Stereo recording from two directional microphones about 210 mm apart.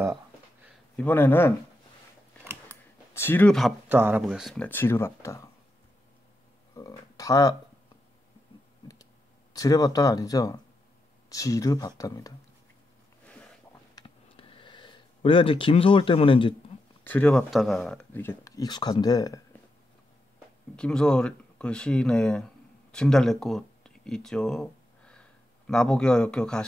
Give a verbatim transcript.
이번에는 지르밥다 알아보겠습니다. 지르밥다. 어, 다 지레밥다가 아니죠. 지르밥다입니다. 우리가 이제 김소월 때문에 이제 지레밥다가 이게 익숙한데, 김소월 그 시인의 진달래꽃 있죠. 나보기와 엮여 가시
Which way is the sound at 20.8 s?
5° left (ahead or behind).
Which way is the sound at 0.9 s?
10° left (ahead or behind).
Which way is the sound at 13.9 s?
25° left (ahead or behind).